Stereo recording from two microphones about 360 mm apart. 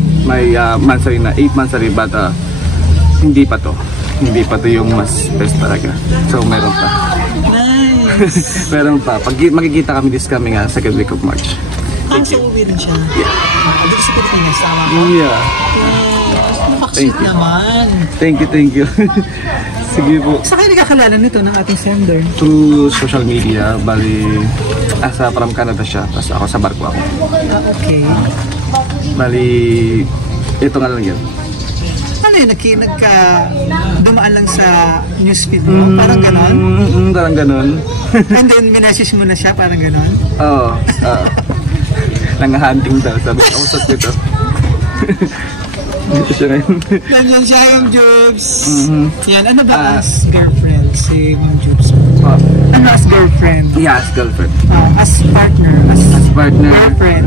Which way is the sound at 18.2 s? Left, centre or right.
Centre.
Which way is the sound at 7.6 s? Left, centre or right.
Centre.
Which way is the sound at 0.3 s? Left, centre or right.
Centre.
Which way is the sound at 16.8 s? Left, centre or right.
Centre.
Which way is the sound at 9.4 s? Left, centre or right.
Centre.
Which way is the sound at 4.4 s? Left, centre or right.
Centre.